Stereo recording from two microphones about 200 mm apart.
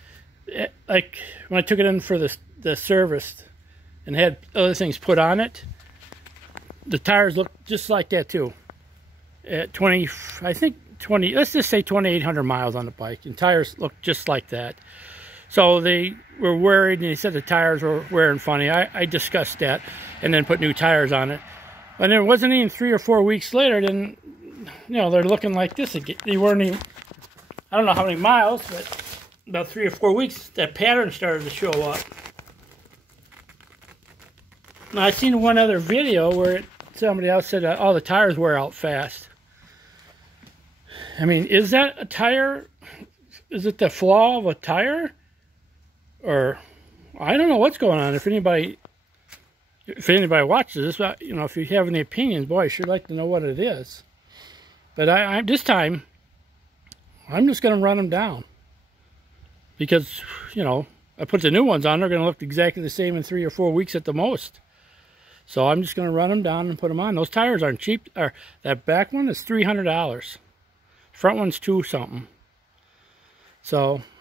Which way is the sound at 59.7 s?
5° right (ahead or behind).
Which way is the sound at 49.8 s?
10° right (ahead or behind).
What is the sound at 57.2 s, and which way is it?
Speech, 15° right (ahead or behind).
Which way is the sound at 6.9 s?
10° right (ahead or behind).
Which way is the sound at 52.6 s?
20° right (ahead or behind).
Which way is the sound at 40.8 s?
25° right (ahead or behind).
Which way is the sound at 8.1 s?
15° right (ahead or behind).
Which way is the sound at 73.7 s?
20° right (ahead or behind).